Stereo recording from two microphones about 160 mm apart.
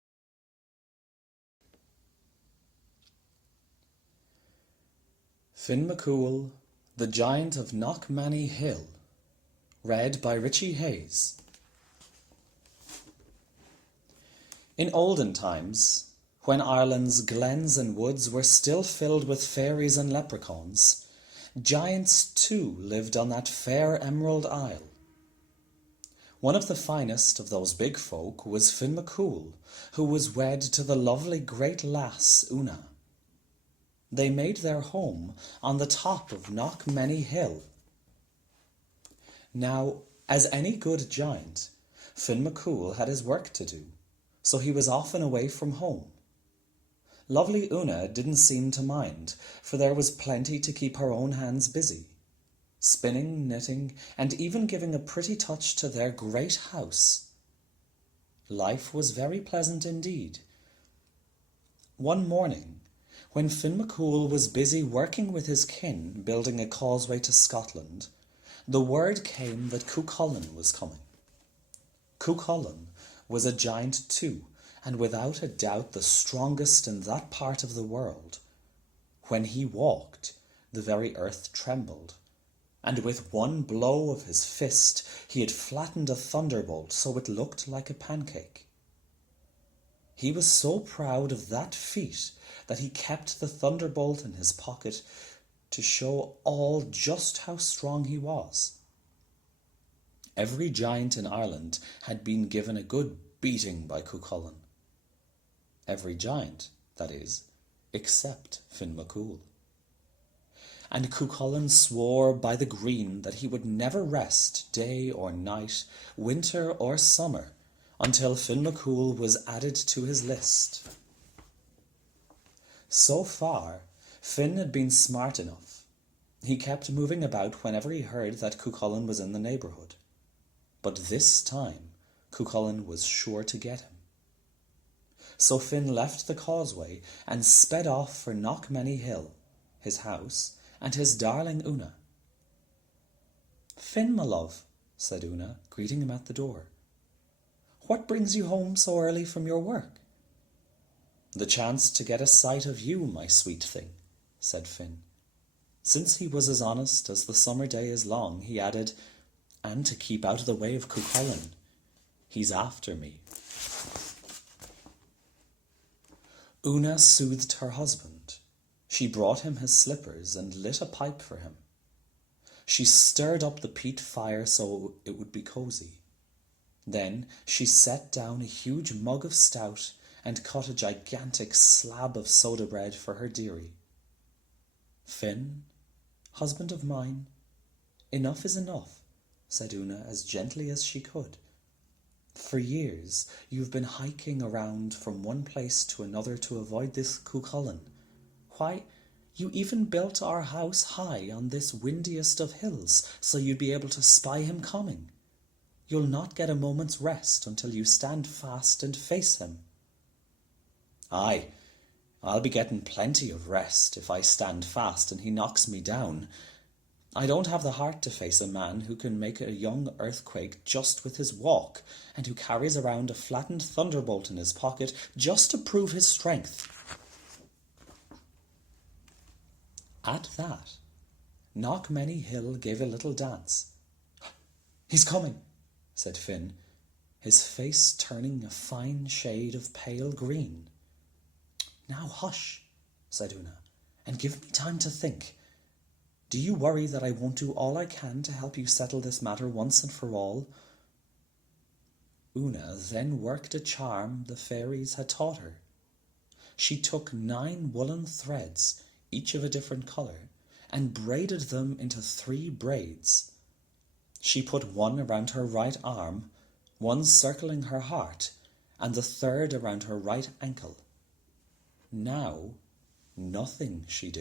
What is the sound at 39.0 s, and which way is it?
Speech, 30° right (ahead or behind).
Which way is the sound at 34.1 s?
25° right (ahead or behind).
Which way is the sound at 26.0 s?
25° right (ahead or behind).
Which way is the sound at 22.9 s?
25° right (ahead or behind).